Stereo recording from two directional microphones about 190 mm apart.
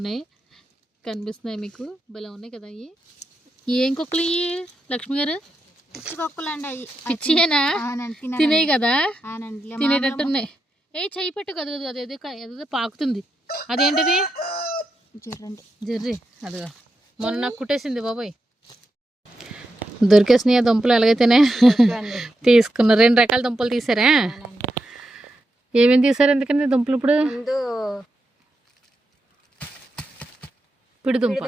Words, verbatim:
ఉన్నాయి కనిపిస్తున్నాయి మీకు, భలే ఉన్నాయి కదా. అవి ఏం కుక్కలు ఇవి లక్ష్మి గారు? పిచ్చి కుక్కలు అండి. అవి పిచ్చియేనా? తినేయి కదా, తినేటట్టున్నాయి. ఏ చెయ్యి పెట్టు కదా, అదేదో ఏదో పాకుతుంది. అదేంటిది? జర్రండి, జర్రి. అదిగో మొన్న నాకు కుట్టేసింది బాబాయ్. దొరికేసినాయి ఆ దుంపలు ఎలాగైతేనే తీసుకున్నారు. రెండు రకాల దుంపలు తీసారా? ఏమేమి తీసారు ఎందుకండి దుంపలు? ఇప్పుడు పిడి దుంప,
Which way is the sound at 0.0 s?
Centre (ahead or behind).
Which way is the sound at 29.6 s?
5° left (ahead or behind).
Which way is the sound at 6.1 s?
10° left (ahead or behind).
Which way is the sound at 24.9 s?
Centre (ahead or behind).